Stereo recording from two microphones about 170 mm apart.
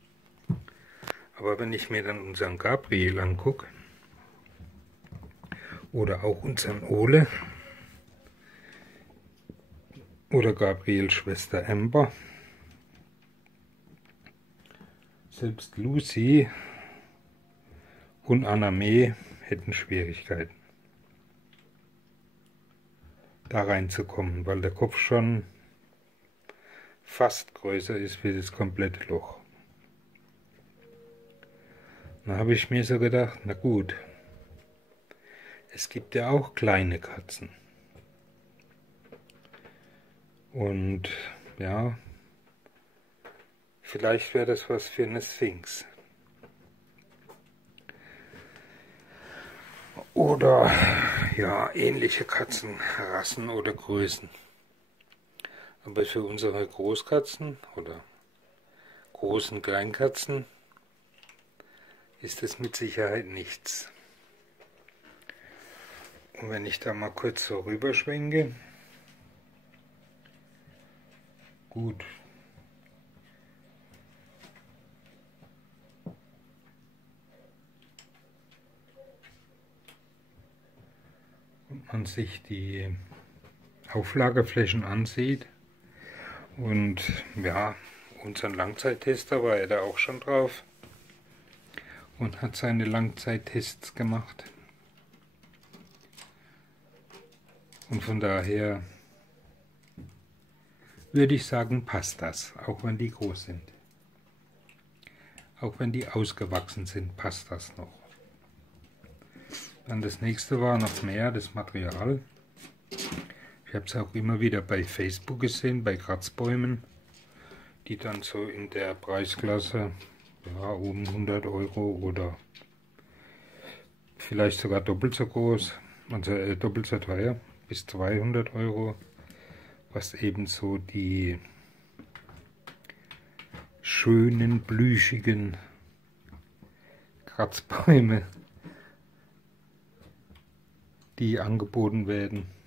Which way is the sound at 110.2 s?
Centre (ahead or behind).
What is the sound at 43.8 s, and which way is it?
Speech, 10° right (ahead or behind).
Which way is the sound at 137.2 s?
10° right (ahead or behind).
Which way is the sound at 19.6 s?
10° right (ahead or behind).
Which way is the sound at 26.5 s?
5° right (ahead or behind).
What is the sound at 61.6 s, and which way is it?
Speech, 30° right (ahead or behind).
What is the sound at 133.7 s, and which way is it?
Speech, 10° right (ahead or behind).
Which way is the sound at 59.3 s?
35° right (ahead or behind).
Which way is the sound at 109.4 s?
15° left (ahead or behind).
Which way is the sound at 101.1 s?
Centre (ahead or behind).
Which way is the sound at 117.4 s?
5° right (ahead or behind).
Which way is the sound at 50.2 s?
10° right (ahead or behind).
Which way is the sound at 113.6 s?
Centre (ahead or behind).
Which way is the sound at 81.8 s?
10° right (ahead or behind).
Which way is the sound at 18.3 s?
10° right (ahead or behind).